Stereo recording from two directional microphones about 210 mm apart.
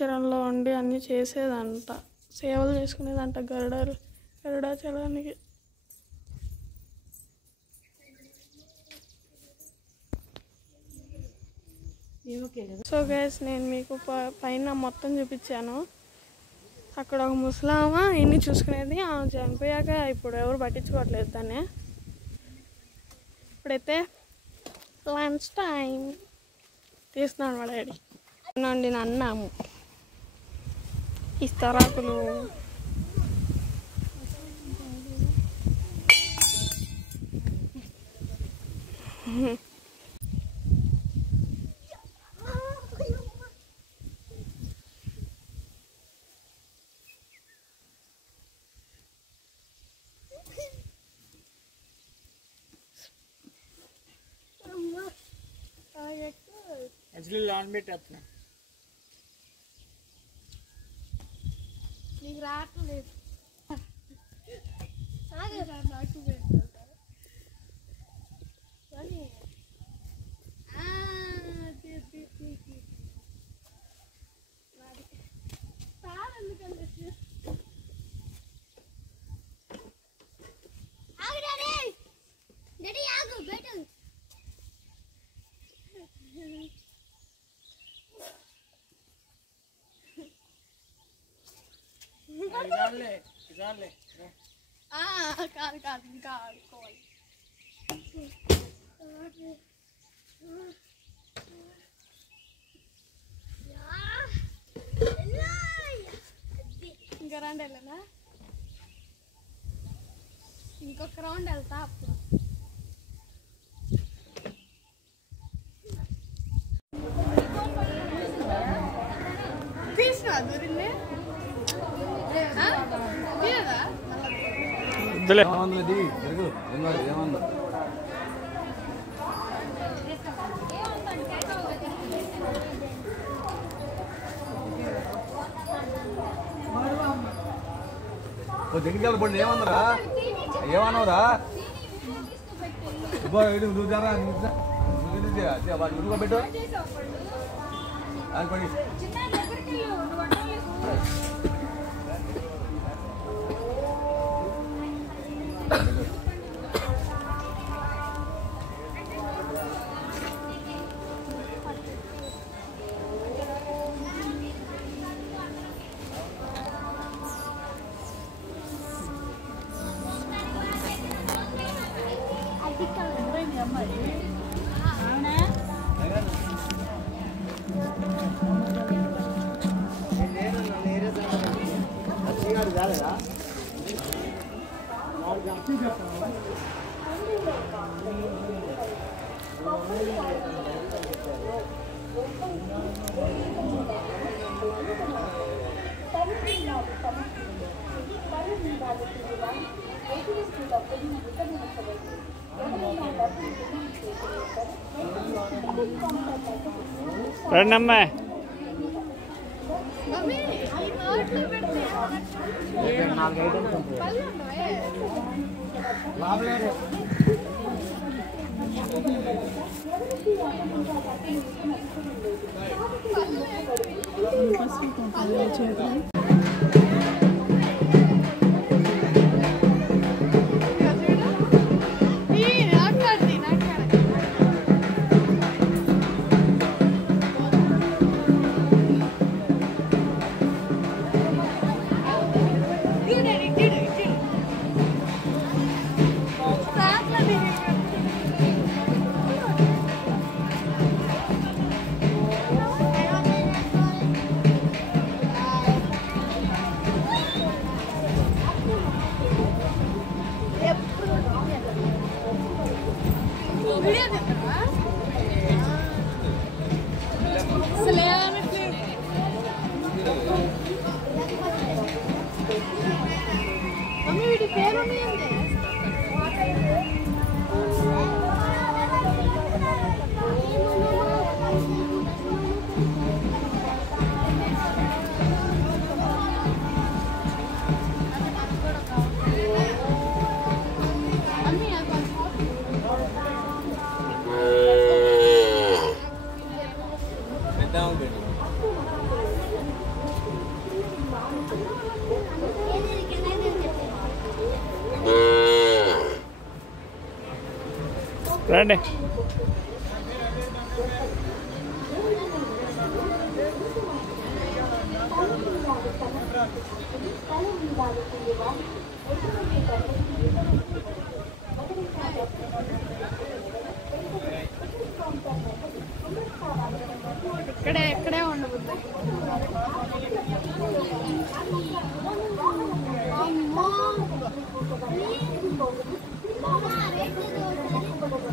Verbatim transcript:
ఆశ్రమంలో ఉండి అన్నీ చేసేదంట, సేవలు చేసుకునేదంట గరుడారు గరుడాచలానికి. సో గైస్ నేను మీకు పైన మొత్తం చూపించాను. అక్కడ ఒక ముసలామ ఇన్ని చూసుకునేది, ఆమె చనిపోయాక ఇప్పుడు ఎవరు పట్టించుకోవట్లేదు దాన్ని. ఇప్పుడైతే లంచ్ టైం తీస్తున్నాడు మా డాడీ. వండిన అన్నాము, ఇస్తరాకులు, నీకు రావట్లేదు కాదు కాదు ఇంకా ఆడుకోవాలి. ఇంకా రౌండ్ వెళ్ళనా, ఇంకొక రౌండ్ వెళ్తా అప్పుడు. దగ్గరికి పడి ఏమన్నారా ఏమన్నావురా చూసారా పెట్టు పడి रणम्मा రండి ఇక్కడే ఇక్కడే ఉండబోతుంది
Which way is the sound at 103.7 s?
45° left (ahead or behind).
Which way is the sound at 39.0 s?
Centre (ahead or behind).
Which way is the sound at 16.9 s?
10° left (ahead or behind).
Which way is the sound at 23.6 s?
5° left (ahead or behind).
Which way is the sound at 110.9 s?
15° left (ahead or behind).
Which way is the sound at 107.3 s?
15° left (ahead or behind).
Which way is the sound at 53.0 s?
Centre (ahead or behind).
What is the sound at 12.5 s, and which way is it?
Speech, 5° left (ahead or behind).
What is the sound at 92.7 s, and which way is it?
Speech, 40° left (ahead or behind).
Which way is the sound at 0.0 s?
Centre (ahead or behind).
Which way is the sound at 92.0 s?
15° left (ahead or behind).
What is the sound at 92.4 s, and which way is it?
Snake, 10° left (ahead or behind).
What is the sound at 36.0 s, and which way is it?
Music, 10° left (ahead or behind).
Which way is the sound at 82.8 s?
45° left (ahead or behind).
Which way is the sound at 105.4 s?
50° left (ahead or behind).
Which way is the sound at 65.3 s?
5° left (ahead or behind).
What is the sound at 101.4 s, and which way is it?
Bird, 50° left (ahead or behind).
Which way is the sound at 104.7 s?
25° left (ahead or behind).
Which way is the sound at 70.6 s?
40° left (ahead or behind).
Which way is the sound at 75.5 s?
Centre (ahead or behind).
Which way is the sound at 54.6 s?
10° left (ahead or behind).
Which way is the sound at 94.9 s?
10° left (ahead or behind).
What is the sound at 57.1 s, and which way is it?
Speech, 40° right (ahead or behind).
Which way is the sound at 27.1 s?
Centre (ahead or behind).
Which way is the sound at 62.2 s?
10° left (ahead or behind).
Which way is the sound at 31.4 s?
5° left (ahead or behind).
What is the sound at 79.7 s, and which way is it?
Stir, 40° left (ahead or behind).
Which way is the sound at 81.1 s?
Centre (ahead or behind).